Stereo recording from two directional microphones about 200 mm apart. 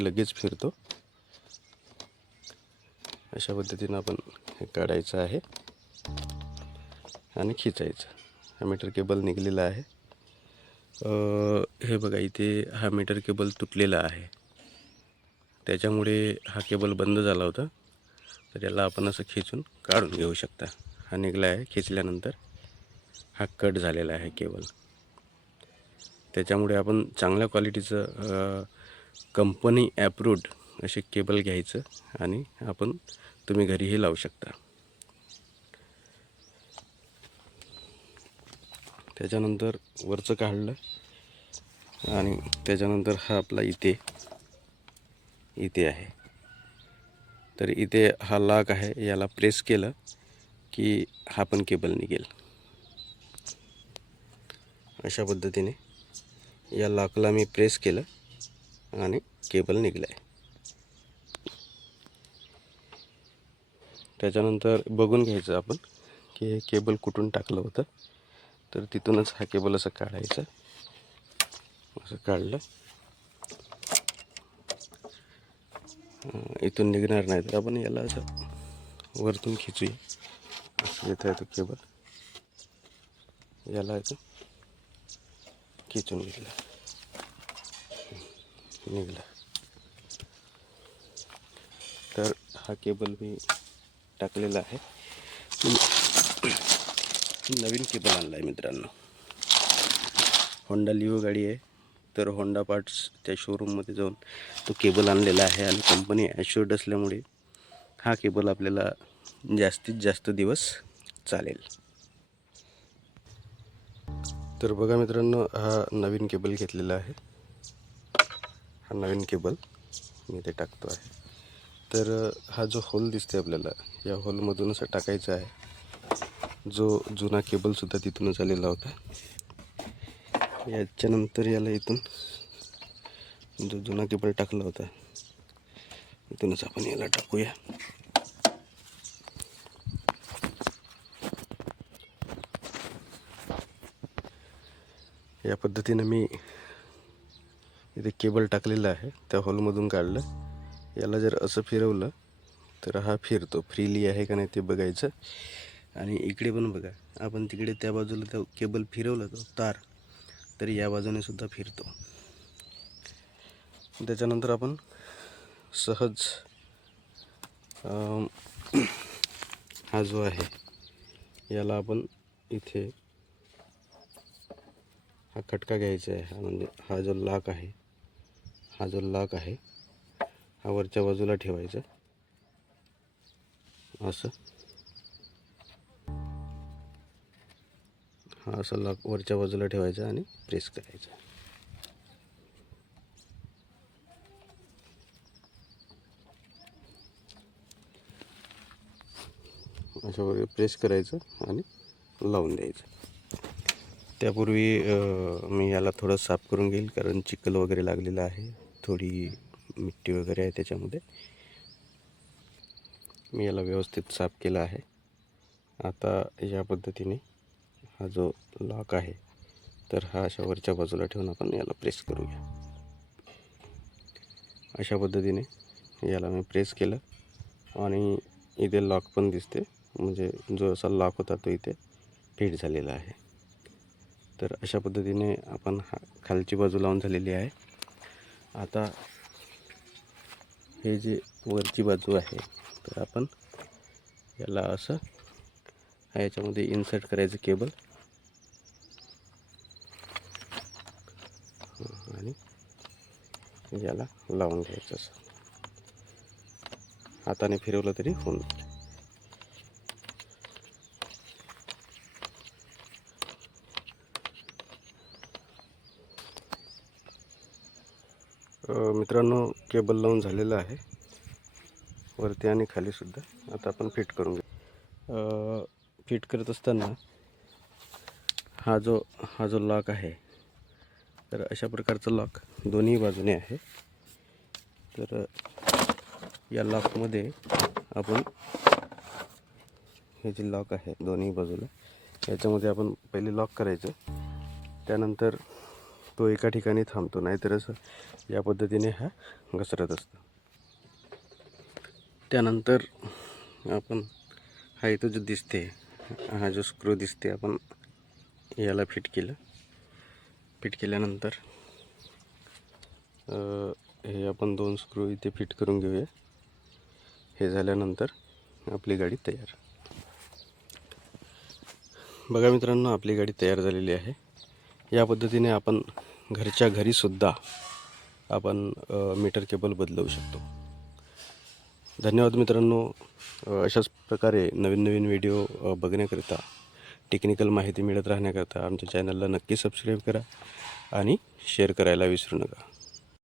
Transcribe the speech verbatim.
लगेच फिरतो. अशा पद्धतीनं आपण हे काढायचं आहे आणि खिचायचं. हा मीटर केबल निघलेला आहे. हे बघा, इथे हा मीटर केबल तुटलेला आहे, त्याच्यामुळे हा केबल बंद झाला होता. तर याला आपण असं खिचून काढून घेऊ शकता. हा निघला आहे. खिचल्यानंतर हा कट झालेला आहे केबल. त्याच्यामुळे आपण चांगल्या क्वालिटीचं कंपनी ॲप्रूव्ड असे केबल घ्यायचं आणि आपण तुम्ही घरीही लावू शकता. त्याच्यानंतर वरचं काढलं आणि त्याच्यानंतर हा आपला इथे इथे आहे. तर इथे हा लॉक आहे, याला प्रेस केलं की हा पण केबल निघेल. अशा पद्धतीने या लॉकला मी प्रेस केलं आणि केबल निघला आहे. त्याच्यानंतर बघून घ्यायचं आपण की हे केबल कुठून टाकलं होतं. तर तिथूनच हा केबल असं काढायचं. असं काढलं, इथून निघणार नाही. तर आपण याला असं वरतून खिचूया. असं येत आहे तो केबल, याला असं खिचून घेतला, निघला. तर हा केबल मी टाकलेला आहे. नवीन केबल आणला आहे मित्रांनो. होंडा लिओ गाडी आहे. तर होंडा पार्ट्स त्या शोरूममध्ये जाऊन तो केबल आणलेला आहे आणि कंपनी ॲश्युर्ड असल्यामुळे हा केबल आपल्याला जास्तीत जास्त दिवस चालेल. तर बघा मित्रांनो, हा नवीन केबल घेतलेला आहे. हा नवीन केबल मी ते टाकतो आहे. तर हा जो होल दिसते आपल्याला, या होलमधून असं टाकायचा आहे. जो जुना केबलसुद्धा तिथूनच आलेला होता. याच्यानंतर याला इथून जो जुना केबल टाकला होता इथूनच आपण याला टाकूया. या पद्धतीनं मी इथे केबल टाकलेला आहे, त्या होलमधून काढलं. याला जर असं फिरवलं तर हा फिरतो. फ्रीली आहे का नाही ते बघायचं. आणि इकडे पण बघा, आपण तिकडे त्या बाजूला तो केबल फिरवला तो तार, तर या बाजूने सुद्धा फिरतो. त्याच्यानंतर आपण सहज हा जो आहे याला आपण इथे हा खटका घ्यायचा आहे. म्हणजे हा जो लॉक आहे हा जो लॉक आहे हा वरच्या बाजूला ठेवायचा असं हा असं लॉक वरच्या बाजूला ठेवायचा आणि प्रेस करायचा. अशा प्रकारे प्रेस करायचं आणि लावून द्यायचं. त्यापूर्वी मी याला थोडं साफ करून घेईल, कारण चिखल वगैरे लागलेला आहे, थोडी मिट्टी वगैरे आहे त्याच्यामध्ये. मी याला व्यवस्थित साफ केलं आहे. आता या पद्धतीने हा जो लॉक आहे तर हा अशा वरच्या बाजूला ठेवून आपण याला प्रेस करूया. अशा पद्धतीने याला मी प्रेस केलं आणि इथे लॉक पण दिसते, म्हणजे जो असा लॉक होता तो इथे फिट झालेला आहे. तर अशा पद्धतीने आपण हा खालची बाजू लावून झालेली आहे. आता हे जे वरची बाजू आहे तर आपण याला असं याच्यामध्ये इन्सर्ट करायचं केबल आणि याला लावून घ्यायचं. असं हाताने फिरवलं तरी होऊन जाईल. मित्रांनो, केबल लावून झालेलं आहे वरती आणि खाली सुद्धा. आता आपण फिट करून घेऊ. फिट करत असताना हा जो हा जो लॉक आहे तर अशा प्रकारचं लॉक दोन्ही बाजूने आहे. तर या लॉकमध्ये आपण हे जे लॉक आहे दोन्ही बाजूला याच्यामध्ये आपण पहिले लॉक करायचं, त्यानंतर तो एका ठिकाणी थांबतो, नाहीतर असं या पद्धतीने हा घसरत असतो. त्यानंतर आपण हा इथं जो दिसते हा जो स्क्रू दिसते आपण याला फिट केलं. फिट केल्यानंतर हे आपण दोन स्क्रू इथे फिट करून घेऊया. हे झाल्यानंतर आपली गाडी तयार. बघा मित्रांनो, आपली गाडी तयार झालेली आहे. या पद्धतीने आपण घरच्या घरीसुद्धा आपण मीटर केबल बदलवू शकतो. धन्यवाद मित्रांनो. अशाच प्रकारे नवीन नवीन व्हिडिओ बघण्याकरिता, टेक्निकल माहिती मिळत राहण्याकरता आमच्या चॅनलला नक्की सबस्क्राईब करा आणि शेअर करायला विसरू नका.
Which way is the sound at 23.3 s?
10° right (ahead or behind).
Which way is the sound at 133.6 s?
Centre (ahead or behind).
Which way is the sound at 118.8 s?
5° right (ahead or behind).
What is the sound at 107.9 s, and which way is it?
Speech, 10° left (ahead or behind).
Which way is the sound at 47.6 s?
Centre (ahead or behind).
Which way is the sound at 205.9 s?
10° left (ahead or behind).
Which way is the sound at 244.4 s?
5° right (ahead or behind).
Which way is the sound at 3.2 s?
5° right (ahead or behind).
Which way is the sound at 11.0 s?
5° left (ahead or behind).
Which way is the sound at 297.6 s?
Centre (ahead or behind).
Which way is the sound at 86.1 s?
Centre (ahead or behind).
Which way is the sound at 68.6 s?
5° left (ahead or behind).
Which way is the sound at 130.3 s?
40° left (ahead or behind).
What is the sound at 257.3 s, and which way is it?
Speech, 5° right (ahead or behind).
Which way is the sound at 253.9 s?
Centre (ahead or behind).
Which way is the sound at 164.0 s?
5° left (ahead or behind).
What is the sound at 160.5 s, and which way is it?
Speech, 10° right (ahead or behind).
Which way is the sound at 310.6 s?
5° left (ahead or behind).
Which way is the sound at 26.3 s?
10° right (ahead or behind).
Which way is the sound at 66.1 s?
5° right (ahead or behind).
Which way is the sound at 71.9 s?
10° right (ahead or behind).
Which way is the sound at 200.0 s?
20° left (ahead or behind).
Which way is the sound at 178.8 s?
5° right (ahead or behind).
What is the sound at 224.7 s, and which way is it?
Speech, 5° left (ahead or behind).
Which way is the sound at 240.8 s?
15° right (ahead or behind).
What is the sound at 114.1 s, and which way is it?
Music, centre (ahead or behind).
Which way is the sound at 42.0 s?
10° left (ahead or behind).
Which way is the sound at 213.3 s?
Centre (ahead or behind).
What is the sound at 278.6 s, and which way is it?
Speech, 5° left (ahead or behind).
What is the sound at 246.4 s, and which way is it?
Speech, 5° right (ahead or behind).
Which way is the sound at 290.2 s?
10° left (ahead or behind).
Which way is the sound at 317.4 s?
5° left (ahead or behind).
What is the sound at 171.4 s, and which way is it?
Speech, centre (ahead or behind).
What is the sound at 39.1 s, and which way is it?
Speech, 5° right (ahead or behind).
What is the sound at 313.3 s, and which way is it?
Speech, 5° left (ahead or behind).